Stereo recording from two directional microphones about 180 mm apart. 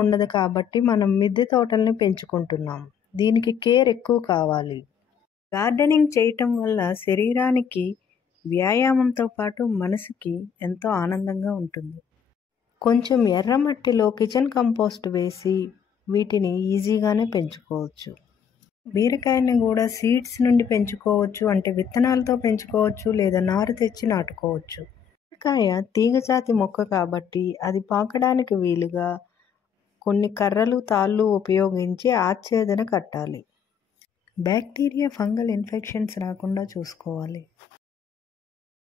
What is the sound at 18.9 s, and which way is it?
Speech, 20° left (ahead or behind).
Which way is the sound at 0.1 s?
25° left (ahead or behind).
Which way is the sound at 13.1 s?
20° left (ahead or behind).